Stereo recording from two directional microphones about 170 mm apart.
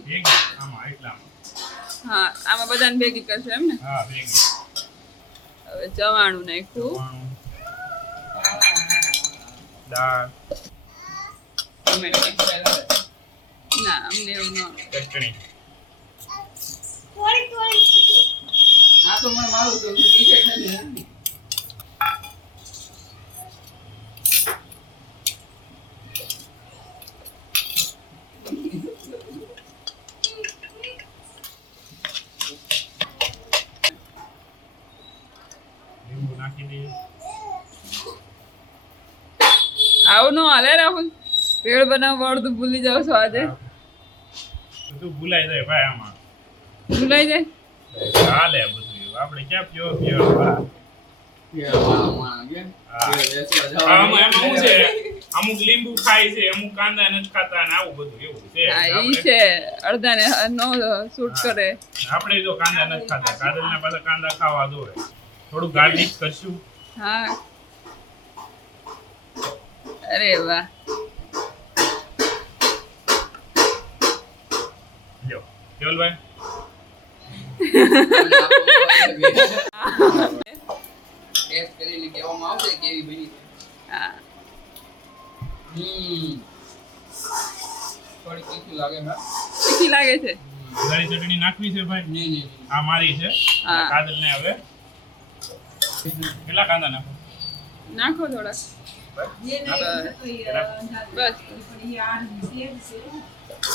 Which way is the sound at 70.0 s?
5° left (ahead or behind).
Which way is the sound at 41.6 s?
10° right (ahead or behind).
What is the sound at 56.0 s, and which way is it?
Speech, 10° right (ahead or behind).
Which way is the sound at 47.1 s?
10° right (ahead or behind).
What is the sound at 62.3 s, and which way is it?
Speech, 5° right (ahead or behind).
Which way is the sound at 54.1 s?
25° right (ahead or behind).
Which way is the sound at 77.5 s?
10° right (ahead or behind).